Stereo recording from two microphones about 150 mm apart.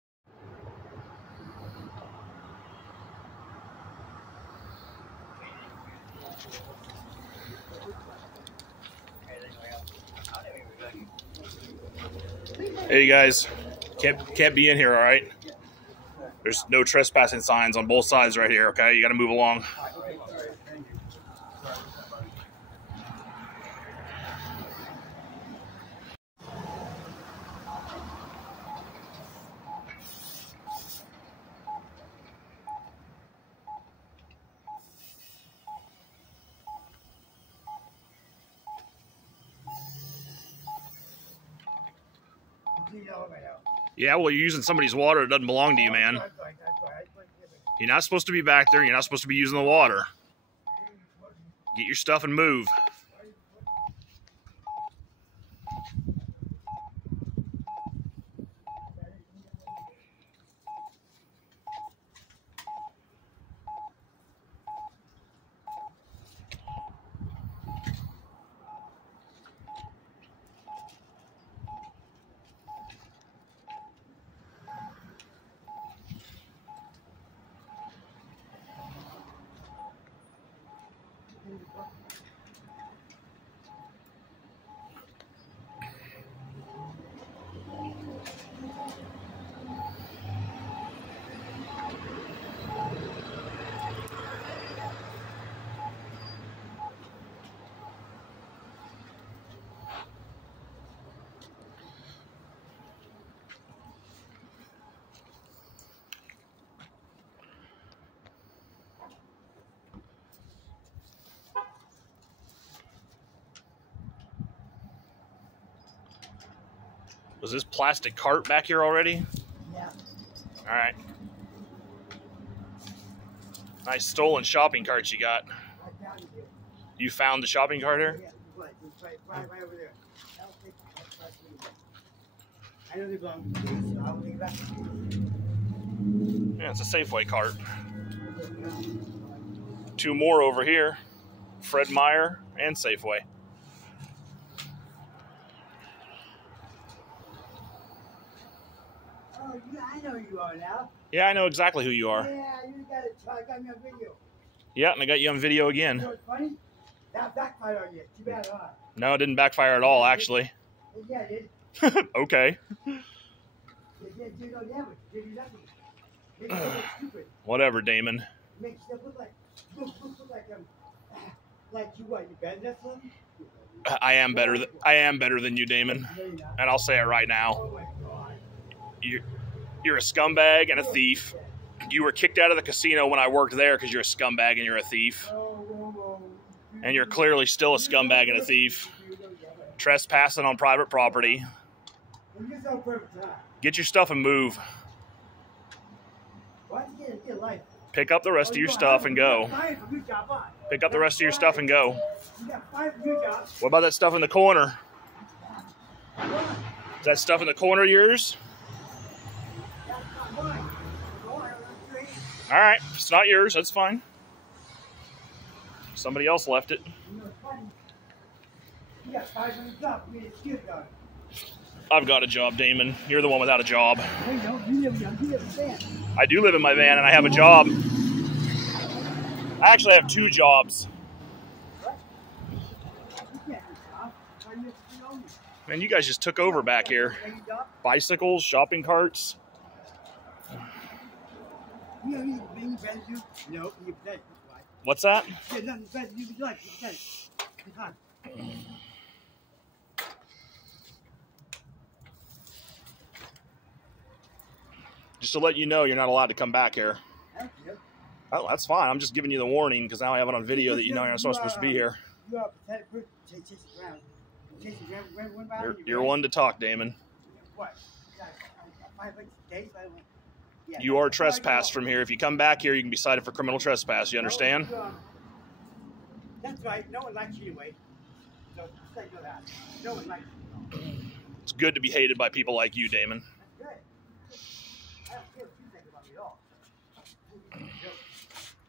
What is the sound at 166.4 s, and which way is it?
A man's voice, 60° left (ahead or behind).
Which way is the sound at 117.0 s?
40° left (ahead or behind).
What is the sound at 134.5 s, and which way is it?
Speech, 60° right (ahead or behind).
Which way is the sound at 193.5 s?
70° left (ahead or behind).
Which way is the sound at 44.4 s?
Centre (ahead or behind).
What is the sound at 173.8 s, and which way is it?
A man's voice, 55° left (ahead or behind).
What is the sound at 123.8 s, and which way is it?
Speech, 45° left (ahead or behind).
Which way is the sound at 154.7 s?
55° left (ahead or behind).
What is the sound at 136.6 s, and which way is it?
Speech, 40° left (ahead or behind).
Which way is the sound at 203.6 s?
30° left (ahead or behind).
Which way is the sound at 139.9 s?
50° left (ahead or behind).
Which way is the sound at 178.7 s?
60° left (ahead or behind).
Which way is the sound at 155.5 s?
90° left.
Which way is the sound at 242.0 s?
45° left (ahead or behind).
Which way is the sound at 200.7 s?
85° left.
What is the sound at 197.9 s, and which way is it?
Speech, 70° left (ahead or behind).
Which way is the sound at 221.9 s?
65° left (ahead or behind).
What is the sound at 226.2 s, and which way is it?
Speech, 90° left.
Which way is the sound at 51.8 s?
Centre (ahead or behind).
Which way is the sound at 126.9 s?
50° left (ahead or behind).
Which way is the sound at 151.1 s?
60° left (ahead or behind).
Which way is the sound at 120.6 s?
45° left (ahead or behind).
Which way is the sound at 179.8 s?
60° left (ahead or behind).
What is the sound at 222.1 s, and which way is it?
Speech, 60° left (ahead or behind).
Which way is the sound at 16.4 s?
90° left.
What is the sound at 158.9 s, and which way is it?
A man's voice, 60° left (ahead or behind).